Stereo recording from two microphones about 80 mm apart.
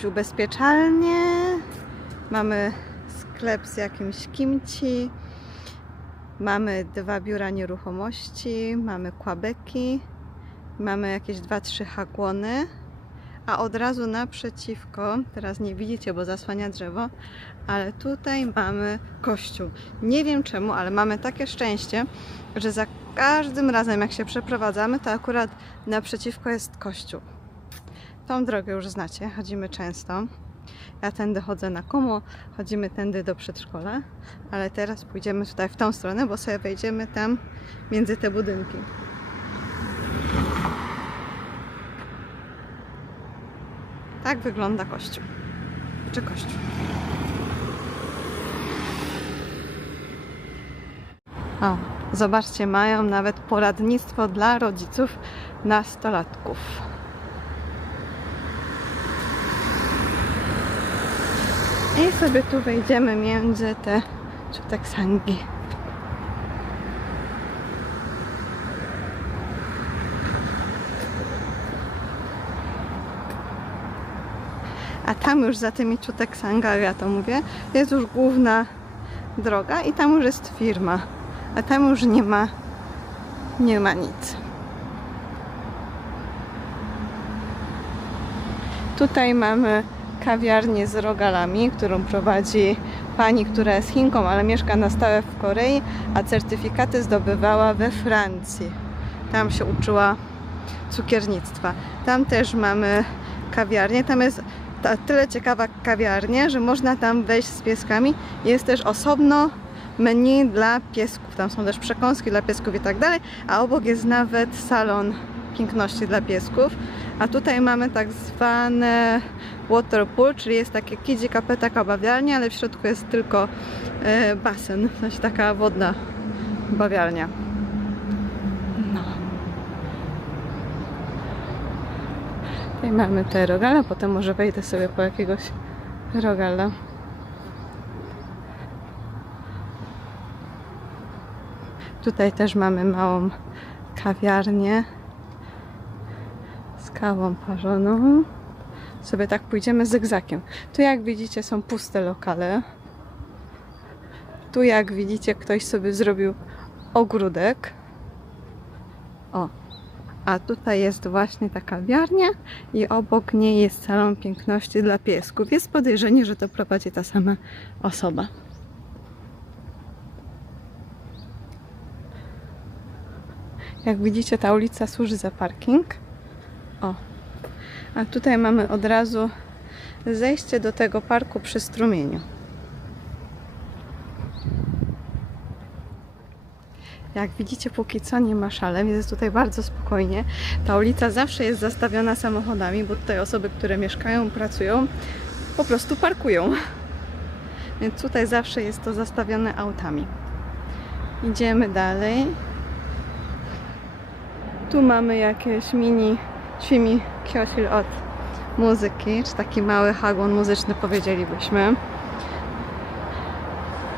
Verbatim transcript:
Ubezpieczalnie, mamy sklep z jakimś kimchi, mamy dwa biura nieruchomości, mamy kłabeki, mamy jakieś dwa trzy hakłony, a od razu naprzeciwko, teraz nie widzicie, bo zasłania drzewo, ale tutaj mamy kościół. Nie wiem czemu, ale mamy takie szczęście, że za każdym razem jak się przeprowadzamy, to akurat naprzeciwko jest kościół. Tą drogę już znacie, chodzimy często. Ja tędy chodzę na Komo, chodzimy tędy do przedszkola, ale teraz pójdziemy tutaj w tą stronę, bo sobie wejdziemy tam między te budynki. Tak wygląda kościół. Czy kościół? O, zobaczcie, mają nawet poradnictwo dla rodziców nastolatków. I sobie tu wejdziemy między te chuteksangi. A tam już za tymi chuteksangami, ja to mówię, jest już główna droga i tam już jest firma. A tam już nie ma, nie ma nic. Tutaj mamy kawiarnię z rogalami, którą prowadzi pani, która jest Chinką, ale mieszka na stałe w Korei, a certyfikaty zdobywała we Francji. Tam się uczyła cukiernictwa. Tam też mamy kawiarnię. Tam jest ta tyle ciekawa kawiarnia, że można tam wejść z pieskami. Jest też osobno menu dla piesków. Tam są też przekąski dla piesków i tak dalej, a obok jest nawet salon piękności dla piesków. A tutaj mamy tak zwane water pool, czyli jest takie kidzi kapeta bawialnia, ale w środku jest tylko e, basen, w sensie taka wodna bawialnia. No. Tutaj mamy te rogale, potem może wejdę sobie po jakiegoś rogala. Tutaj też mamy małą kawiarnię z kawą parzoną. Sobie tak pójdziemy zygzakiem. Tu jak widzicie są puste lokale. Tu jak widzicie ktoś sobie zrobił ogródek. O, a tutaj jest właśnie ta kawiarnia i obok niej jest salon piękności dla piesków. Jest podejrzenie, że to prowadzi ta sama osoba. Jak widzicie, ta ulica służy za parking. O, a tutaj mamy od razu zejście do tego parku przy strumieniu. Jak widzicie, póki co nie ma szale, więc jest tutaj bardzo spokojnie. Ta ulica zawsze jest zastawiona samochodami, bo tutaj osoby, które mieszkają, pracują, po prostu parkują. Więc tutaj zawsze jest to zastawione autami. Idziemy dalej. Tu mamy jakieś mini Chimi Kyosil od muzyki, czy taki mały hagon muzyczny, powiedzielibyśmy.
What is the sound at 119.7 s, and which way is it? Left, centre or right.
Speech, centre.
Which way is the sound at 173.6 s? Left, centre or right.
Centre.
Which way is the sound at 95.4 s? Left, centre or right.
Centre.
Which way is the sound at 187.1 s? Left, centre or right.
Centre.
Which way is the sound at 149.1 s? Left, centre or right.
Centre.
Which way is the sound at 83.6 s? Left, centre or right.
Centre.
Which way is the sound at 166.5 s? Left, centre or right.
Left.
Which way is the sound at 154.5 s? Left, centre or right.
Centre.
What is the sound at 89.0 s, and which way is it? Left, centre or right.
Speech, centre.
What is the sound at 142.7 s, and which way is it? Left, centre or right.
A woman's voice, centre.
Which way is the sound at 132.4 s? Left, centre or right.
Centre.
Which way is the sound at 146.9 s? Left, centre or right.
Centre.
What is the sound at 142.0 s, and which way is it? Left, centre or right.
Speech, centre.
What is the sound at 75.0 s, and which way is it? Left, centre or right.
Speech, centre.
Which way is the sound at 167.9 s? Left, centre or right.
Centre.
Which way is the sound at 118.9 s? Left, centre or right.
Centre.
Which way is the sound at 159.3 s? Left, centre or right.
Centre.